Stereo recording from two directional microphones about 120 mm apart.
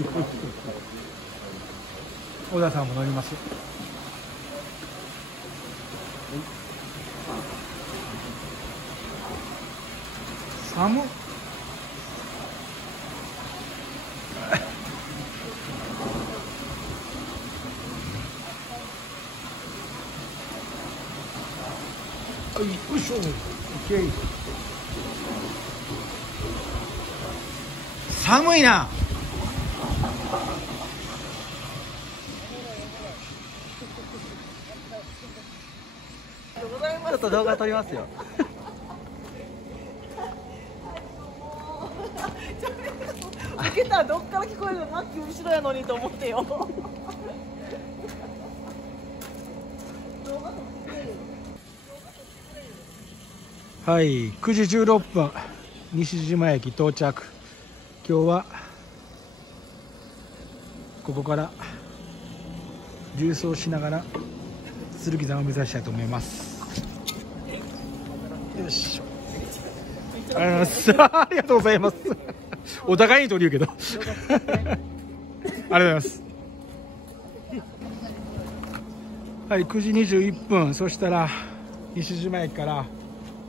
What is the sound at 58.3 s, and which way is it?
Speech, 10° right (ahead or behind).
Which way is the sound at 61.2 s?
5° right (ahead or behind).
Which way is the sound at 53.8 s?
10° right (ahead or behind).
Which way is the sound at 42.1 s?
Centre (ahead or behind).